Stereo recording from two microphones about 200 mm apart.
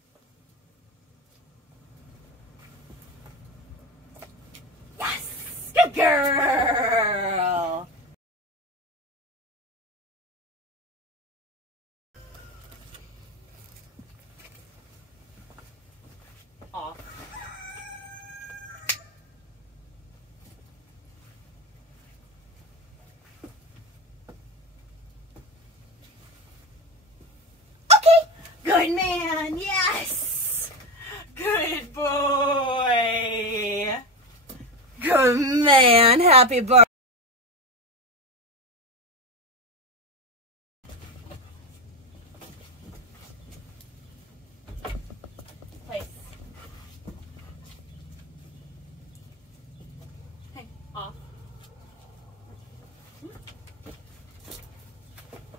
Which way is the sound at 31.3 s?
10° left (ahead or behind).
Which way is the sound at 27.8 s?
30° right (ahead or behind).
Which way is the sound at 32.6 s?
25° left (ahead or behind).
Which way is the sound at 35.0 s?
10° right (ahead or behind).